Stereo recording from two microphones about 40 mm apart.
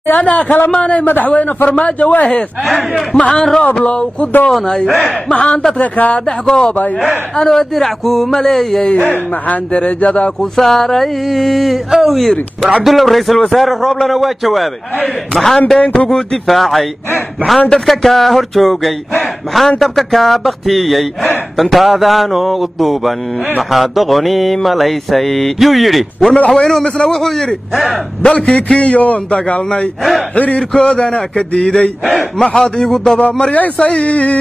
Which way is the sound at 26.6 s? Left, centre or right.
Centre.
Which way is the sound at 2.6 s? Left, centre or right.
Centre.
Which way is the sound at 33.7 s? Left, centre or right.
Left.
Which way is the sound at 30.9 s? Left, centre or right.
Left.